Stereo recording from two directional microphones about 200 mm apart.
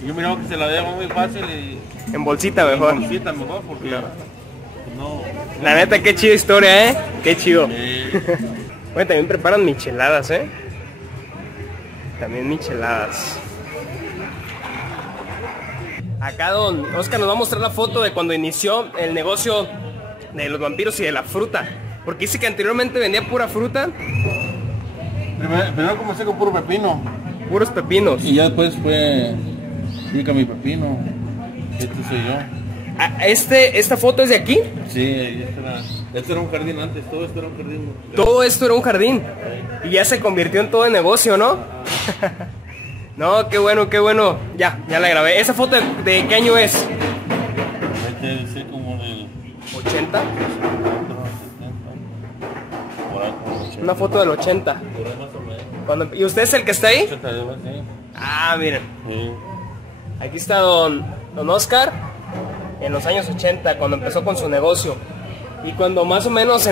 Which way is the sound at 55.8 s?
20° left (ahead or behind).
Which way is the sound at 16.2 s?
10° left (ahead or behind).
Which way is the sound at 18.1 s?
Centre (ahead or behind).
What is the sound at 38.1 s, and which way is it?
Speech, centre (ahead or behind).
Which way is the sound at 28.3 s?
55° right (ahead or behind).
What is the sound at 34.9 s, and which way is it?
A man's voice, 50° right (ahead or behind).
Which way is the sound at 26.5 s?
35° right (ahead or behind).